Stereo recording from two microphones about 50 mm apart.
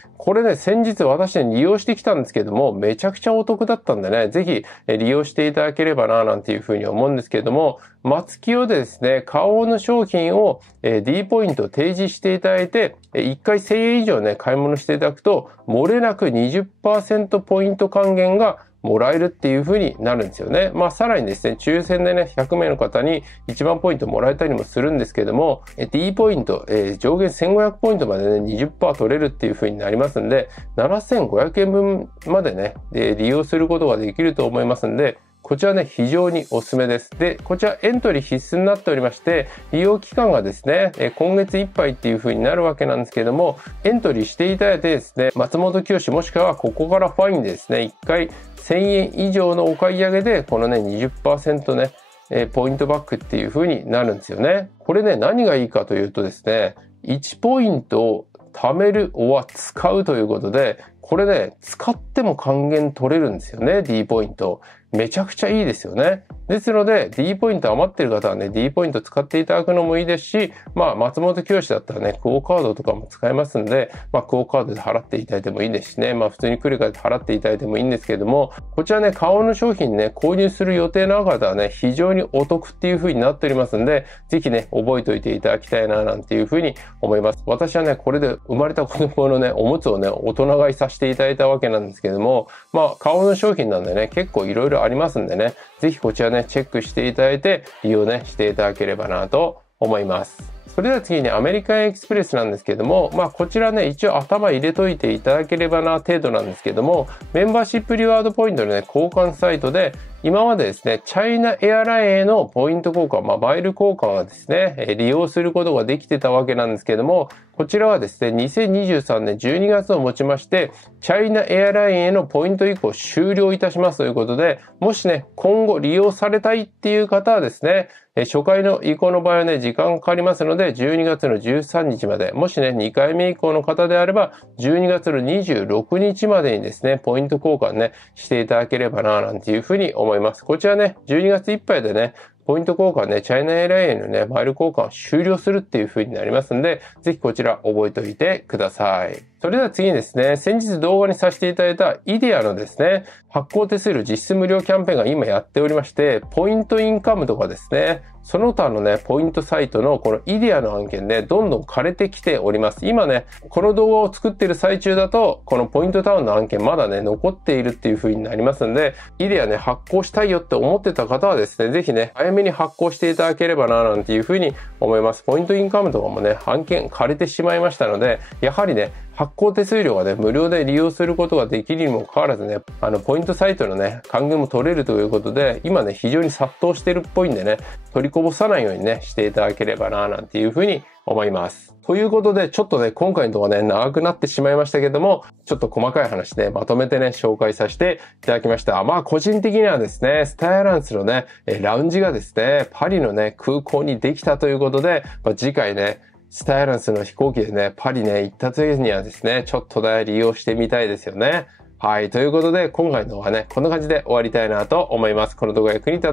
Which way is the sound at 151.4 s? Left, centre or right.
Left.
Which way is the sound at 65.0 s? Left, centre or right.
Left.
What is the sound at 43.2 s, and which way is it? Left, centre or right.
Speech, left.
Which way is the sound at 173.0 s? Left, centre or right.
Left.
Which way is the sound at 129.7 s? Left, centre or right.
Left.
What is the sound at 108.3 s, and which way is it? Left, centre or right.
Speech, left.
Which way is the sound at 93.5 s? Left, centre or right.
Left.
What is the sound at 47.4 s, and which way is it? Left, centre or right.
Speech, left.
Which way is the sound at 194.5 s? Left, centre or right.
Left.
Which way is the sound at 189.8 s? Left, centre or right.
Left.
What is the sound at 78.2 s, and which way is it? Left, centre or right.
Speech, left.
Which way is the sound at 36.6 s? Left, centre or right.
Left.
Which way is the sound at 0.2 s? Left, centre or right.
Left.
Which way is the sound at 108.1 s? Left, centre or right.
Left.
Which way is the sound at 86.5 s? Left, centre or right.
Left.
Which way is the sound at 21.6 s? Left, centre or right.
Left.